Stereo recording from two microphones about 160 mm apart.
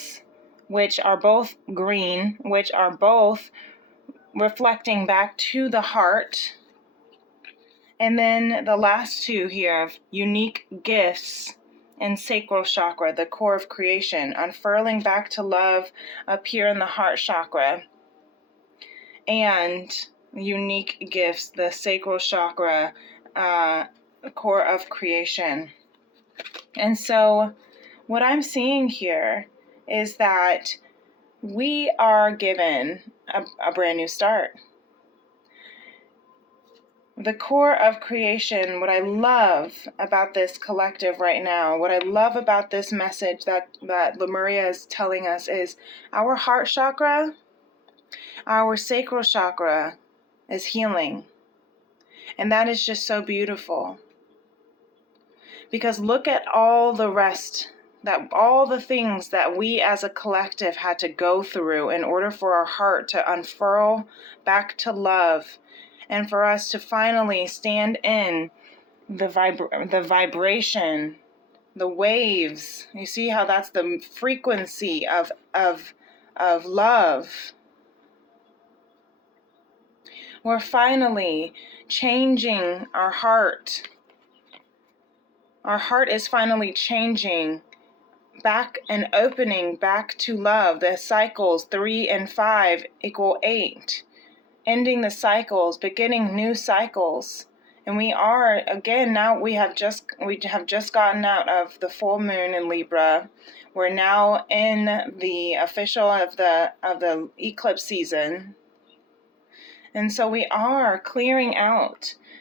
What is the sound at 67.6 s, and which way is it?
Speech, 20° right (ahead or behind).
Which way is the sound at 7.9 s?
25° right (ahead or behind).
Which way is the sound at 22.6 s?
40° right (ahead or behind).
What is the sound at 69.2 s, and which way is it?
Speech, 55° right (ahead or behind).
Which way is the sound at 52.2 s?
20° right (ahead or behind).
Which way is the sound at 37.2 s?
30° right (ahead or behind).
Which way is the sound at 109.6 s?
20° right (ahead or behind).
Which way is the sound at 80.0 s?
20° right (ahead or behind).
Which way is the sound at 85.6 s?
20° right (ahead or behind).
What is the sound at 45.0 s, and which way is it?
Speech, 20° right (ahead or behind).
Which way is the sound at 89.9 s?
20° right (ahead or behind).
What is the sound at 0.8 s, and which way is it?
Speech, 45° right (ahead or behind).